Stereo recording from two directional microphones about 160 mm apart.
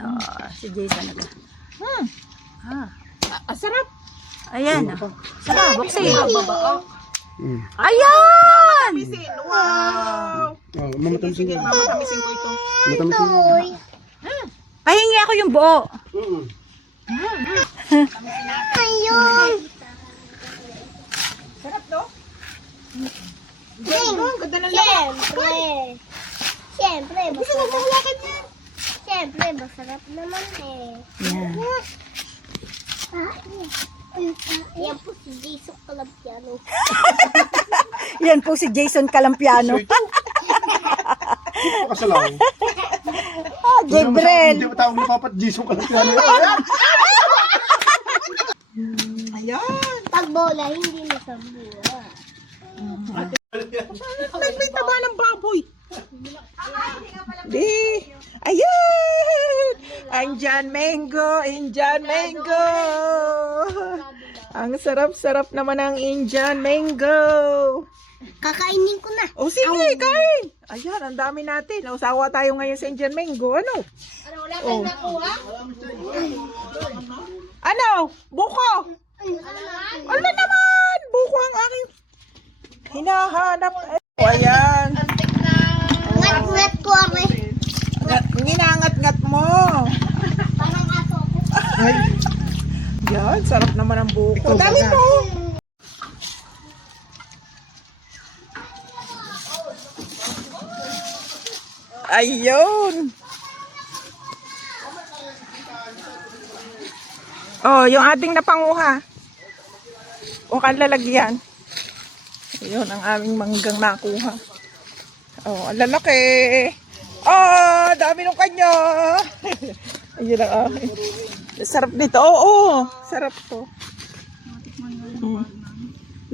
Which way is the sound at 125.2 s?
45° left (ahead or behind).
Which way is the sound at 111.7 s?
80° right.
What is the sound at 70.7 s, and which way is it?
Speech, 10° right (ahead or behind).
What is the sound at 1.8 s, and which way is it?
Speech, 20° left (ahead or behind).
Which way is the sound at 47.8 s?
5° left (ahead or behind).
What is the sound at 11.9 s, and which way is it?
Speech, 25° right (ahead or behind).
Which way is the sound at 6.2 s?
25° right (ahead or behind).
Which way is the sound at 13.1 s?
50° right (ahead or behind).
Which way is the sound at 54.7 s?
25° left (ahead or behind).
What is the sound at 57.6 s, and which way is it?
Child singing, 25° left (ahead or behind).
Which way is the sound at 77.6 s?
Centre (ahead or behind).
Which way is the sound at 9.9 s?
Centre (ahead or behind).